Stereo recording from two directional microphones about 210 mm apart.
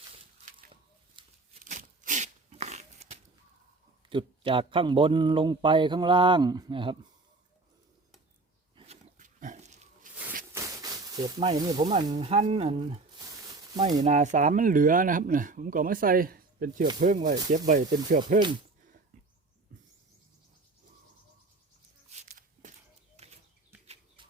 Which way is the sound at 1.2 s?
25° right (ahead or behind).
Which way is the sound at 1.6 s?
35° right (ahead or behind).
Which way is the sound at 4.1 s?
25° right (ahead or behind).